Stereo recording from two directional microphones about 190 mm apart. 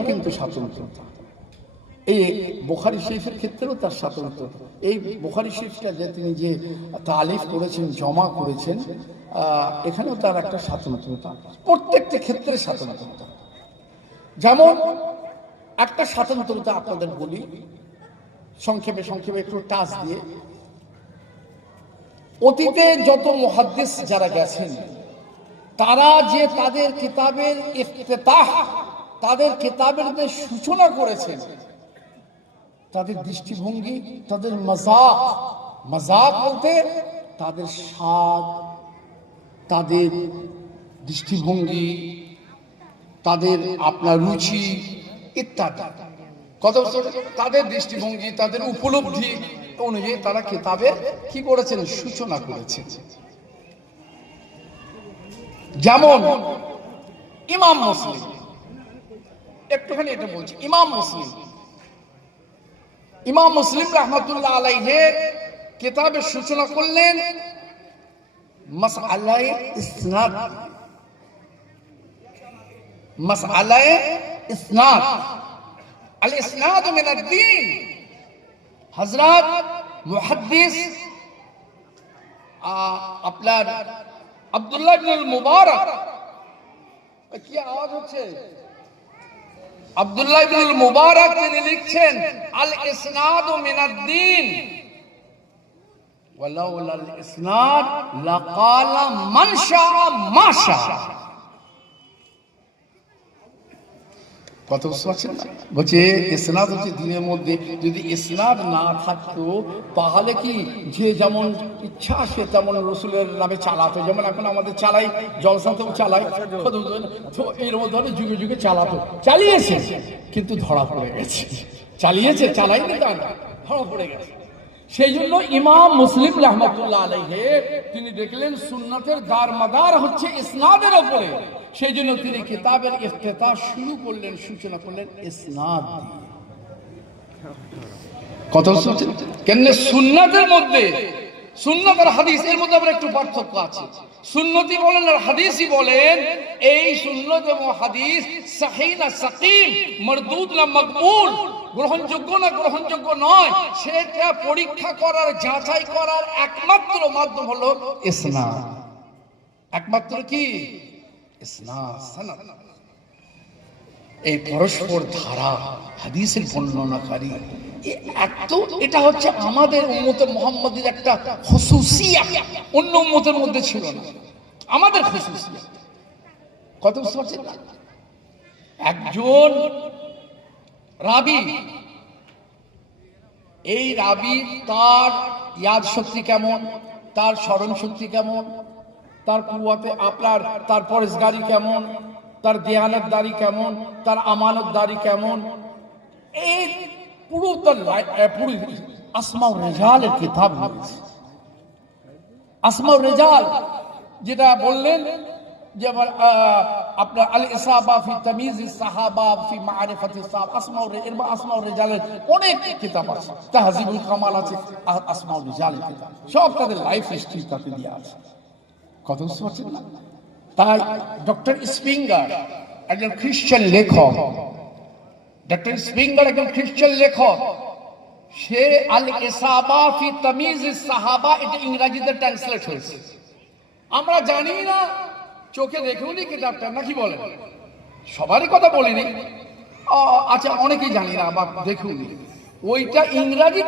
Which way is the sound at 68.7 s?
20° right (ahead or behind).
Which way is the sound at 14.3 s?
35° right (ahead or behind).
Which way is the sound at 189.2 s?
35° right (ahead or behind).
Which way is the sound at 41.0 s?
25° right (ahead or behind).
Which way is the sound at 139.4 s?
30° right (ahead or behind).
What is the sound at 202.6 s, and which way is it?
A man's voice, 30° right (ahead or behind).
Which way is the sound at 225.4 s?
25° right (ahead or behind).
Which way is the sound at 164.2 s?
20° right (ahead or behind).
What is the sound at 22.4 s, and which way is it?
A man's voice, 35° right (ahead or behind).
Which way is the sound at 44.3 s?
20° right (ahead or behind).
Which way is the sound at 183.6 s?
25° right (ahead or behind).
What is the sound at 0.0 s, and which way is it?
A man's voice, 30° right (ahead or behind).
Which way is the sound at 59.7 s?
10° right (ahead or behind).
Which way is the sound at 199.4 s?
35° right (ahead or behind).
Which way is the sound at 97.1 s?
5° right (ahead or behind).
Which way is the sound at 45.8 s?
20° right (ahead or behind).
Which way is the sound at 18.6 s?
35° right (ahead or behind).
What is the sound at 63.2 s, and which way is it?
A man's voice, 10° right (ahead or behind).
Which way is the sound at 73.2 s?
20° right (ahead or behind).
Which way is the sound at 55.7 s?
5° right (ahead or behind).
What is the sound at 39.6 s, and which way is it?
A man's voice, 40° right (ahead or behind).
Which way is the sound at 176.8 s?
25° right (ahead or behind).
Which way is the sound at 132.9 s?
40° right (ahead or behind).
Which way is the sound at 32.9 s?
35° right (ahead or behind).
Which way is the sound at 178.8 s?
25° right (ahead or behind).